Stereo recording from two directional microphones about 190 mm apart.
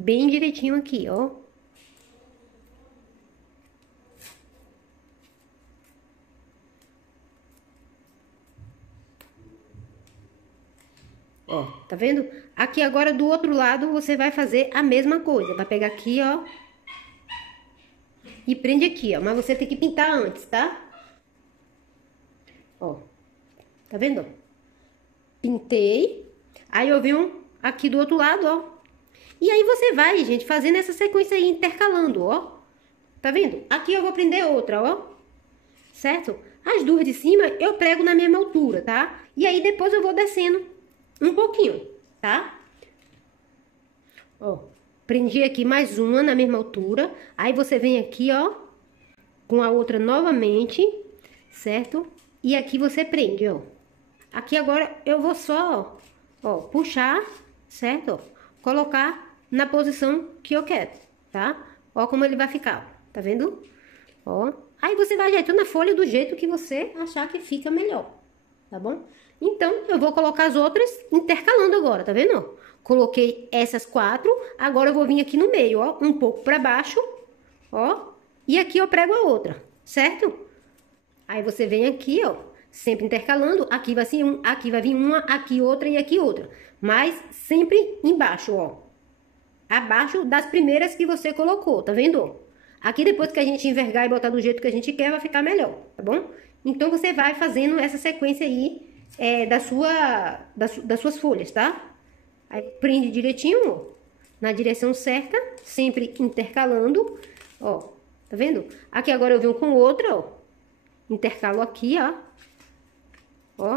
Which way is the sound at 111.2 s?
50° right (ahead or behind).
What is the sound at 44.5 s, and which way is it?
A woman's voice, 60° right (ahead or behind).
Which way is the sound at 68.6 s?
25° left (ahead or behind).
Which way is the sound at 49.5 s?
50° right (ahead or behind).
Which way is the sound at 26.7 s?
55° right (ahead or behind).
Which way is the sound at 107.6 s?
60° right (ahead or behind).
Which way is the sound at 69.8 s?
65° right (ahead or behind).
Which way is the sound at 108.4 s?
45° right (ahead or behind).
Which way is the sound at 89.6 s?
40° right (ahead or behind).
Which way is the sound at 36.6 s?
50° right (ahead or behind).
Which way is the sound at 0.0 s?
55° right (ahead or behind).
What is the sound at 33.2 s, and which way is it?
A woman's voice, 40° right (ahead or behind).